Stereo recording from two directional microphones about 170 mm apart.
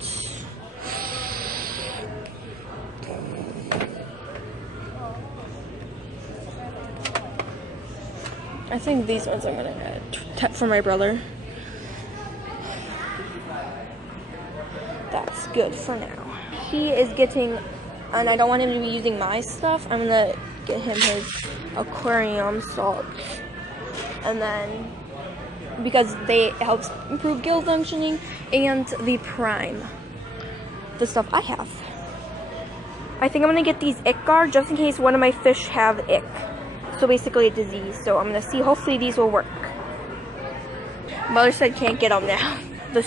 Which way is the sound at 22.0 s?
10° right (ahead or behind).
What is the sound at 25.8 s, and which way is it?
A woman's voice, 35° right (ahead or behind).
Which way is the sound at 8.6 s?
40° right (ahead or behind).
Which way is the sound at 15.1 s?
40° right (ahead or behind).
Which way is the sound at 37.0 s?
30° right (ahead or behind).